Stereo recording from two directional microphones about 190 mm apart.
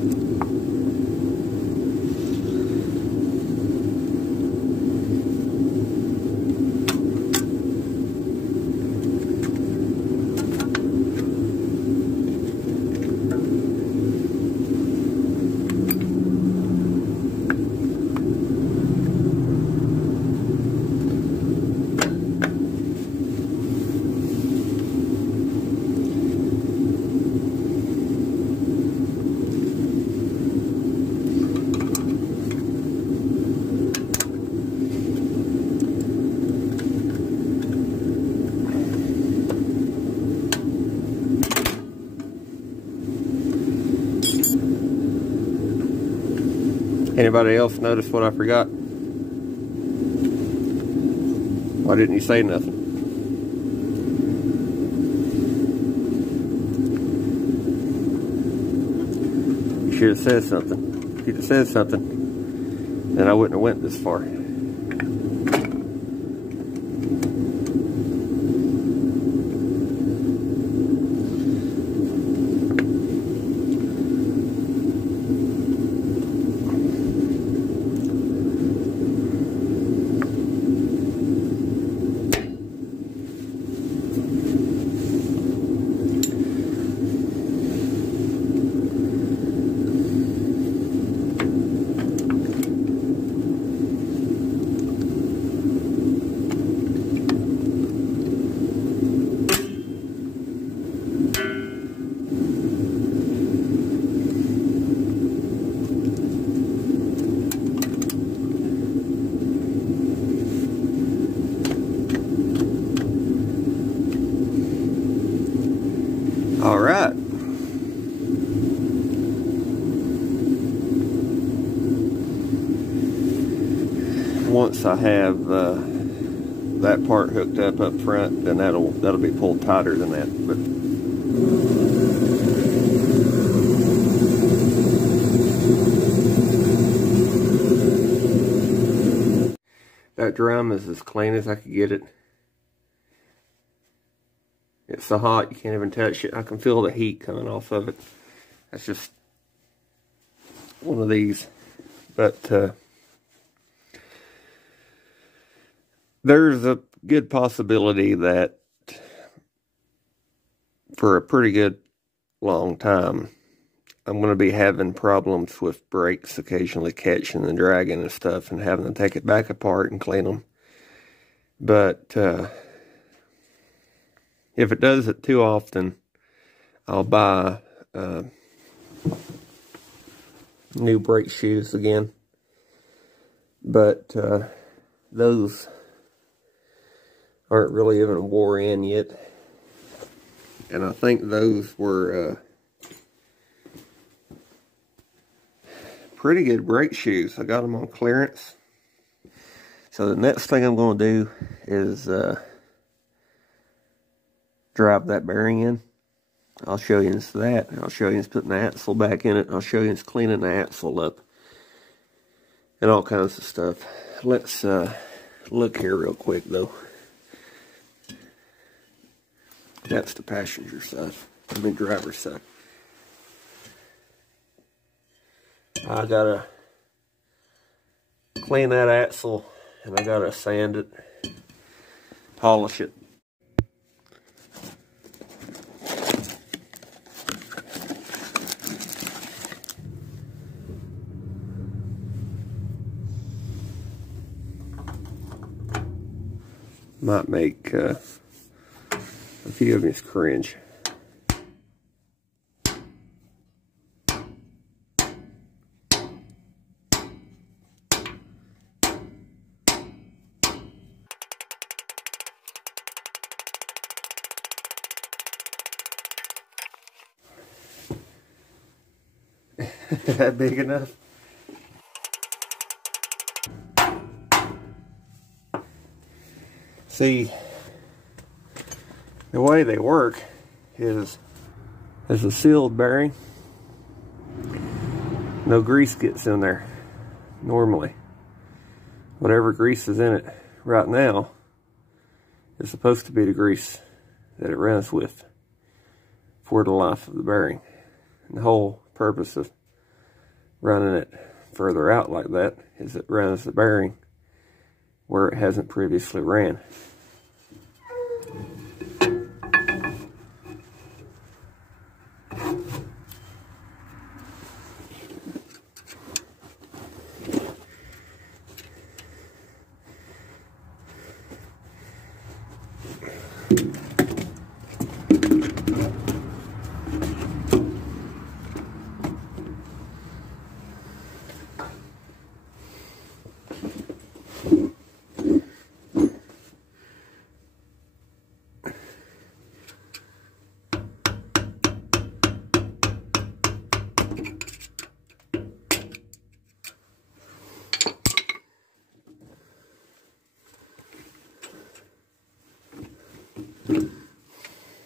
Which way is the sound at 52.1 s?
Centre (ahead or behind).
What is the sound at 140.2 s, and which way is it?
Speech, 5° left (ahead or behind).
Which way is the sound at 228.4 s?
Centre (ahead or behind).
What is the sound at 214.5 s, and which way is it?
Speech, 5° left (ahead or behind).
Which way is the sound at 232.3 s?
5° right (ahead or behind).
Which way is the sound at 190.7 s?
Centre (ahead or behind).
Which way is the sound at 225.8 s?
10° right (ahead or behind).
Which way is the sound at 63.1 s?
Centre (ahead or behind).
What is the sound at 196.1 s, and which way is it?
Speech, centre (ahead or behind).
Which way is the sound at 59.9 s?
10° left (ahead or behind).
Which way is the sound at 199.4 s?
Centre (ahead or behind).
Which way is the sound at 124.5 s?
Centre (ahead or behind).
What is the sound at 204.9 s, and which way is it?
Speech, centre (ahead or behind).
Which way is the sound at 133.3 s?
15° left (ahead or behind).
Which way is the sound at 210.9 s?
5° right (ahead or behind).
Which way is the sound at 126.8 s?
Centre (ahead or behind).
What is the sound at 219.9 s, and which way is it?
Speech, centre (ahead or behind).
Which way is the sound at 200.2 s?
Centre (ahead or behind).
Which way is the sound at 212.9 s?
20° right (ahead or behind).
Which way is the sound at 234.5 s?
15° left (ahead or behind).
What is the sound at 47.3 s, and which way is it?
Speech, 5° left (ahead or behind).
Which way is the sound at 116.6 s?
Centre (ahead or behind).